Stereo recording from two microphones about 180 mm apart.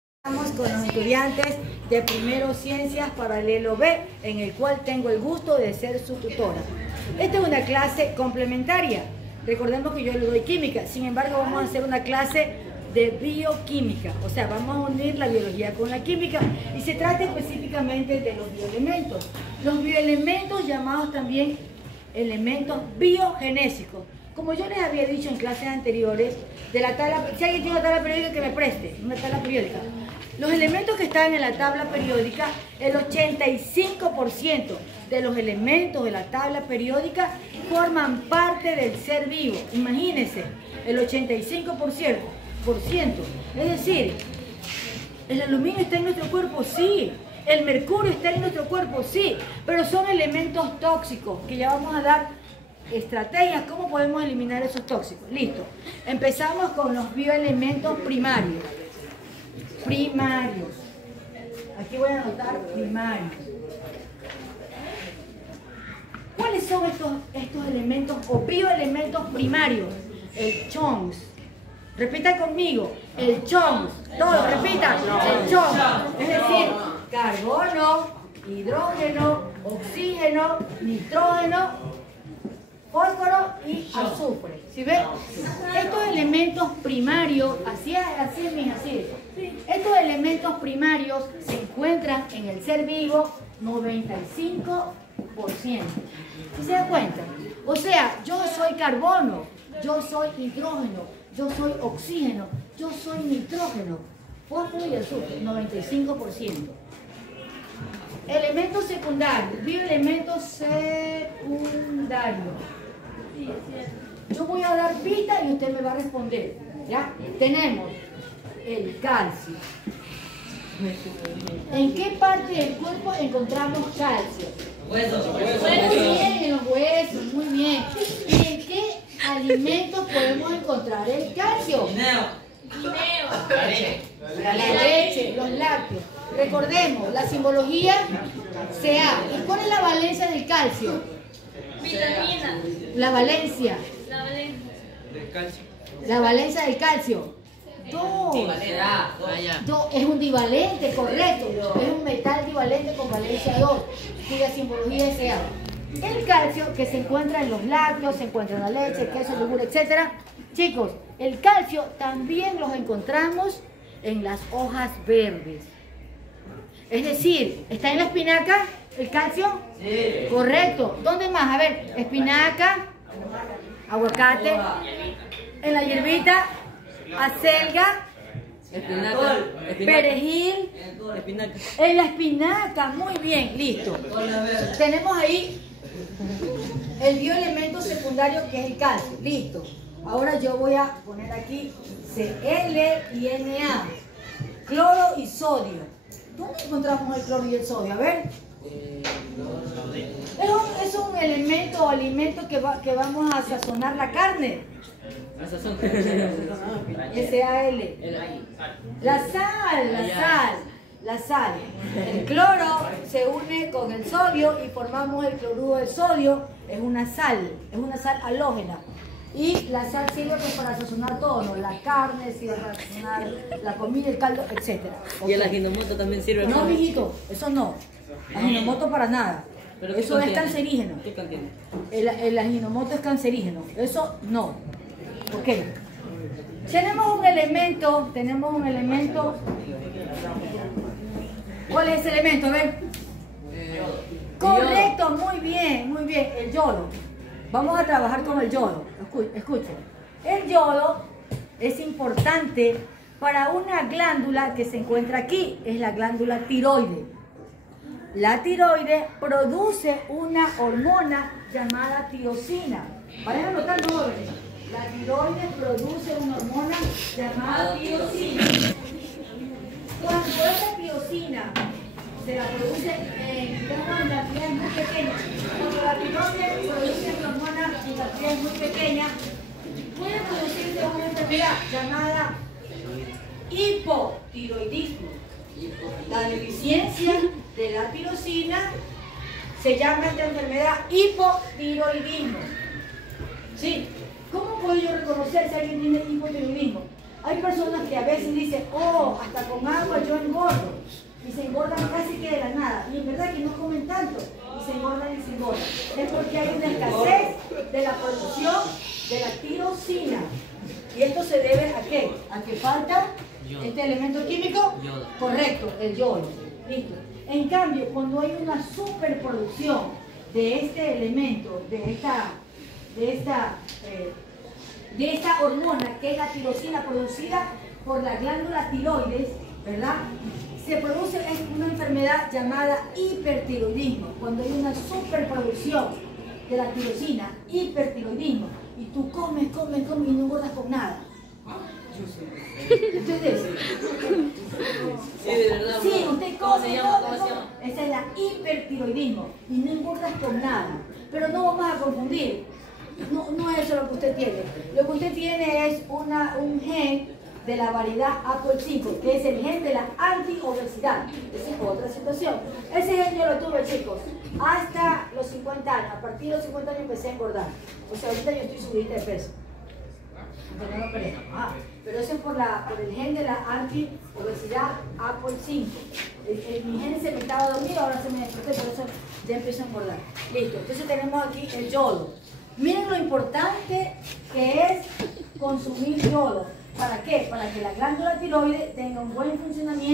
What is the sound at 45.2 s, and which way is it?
A woman's voice, 5° left (ahead or behind).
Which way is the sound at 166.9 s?
5° right (ahead or behind).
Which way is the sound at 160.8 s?
5° right (ahead or behind).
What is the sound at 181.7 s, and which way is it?
A woman's voice, 25° left (ahead or behind).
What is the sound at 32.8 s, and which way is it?
A woman's voice, 10° left (ahead or behind).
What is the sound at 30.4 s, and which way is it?
A woman's voice, 5° left (ahead or behind).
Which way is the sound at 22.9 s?
10° left (ahead or behind).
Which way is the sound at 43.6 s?
30° left (ahead or behind).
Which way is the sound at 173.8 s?
Centre (ahead or behind).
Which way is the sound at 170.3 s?
Centre (ahead or behind).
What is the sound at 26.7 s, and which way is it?
A woman's voice, 15° left (ahead or behind).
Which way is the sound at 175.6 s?
10° left (ahead or behind).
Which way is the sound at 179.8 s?
35° left (ahead or behind).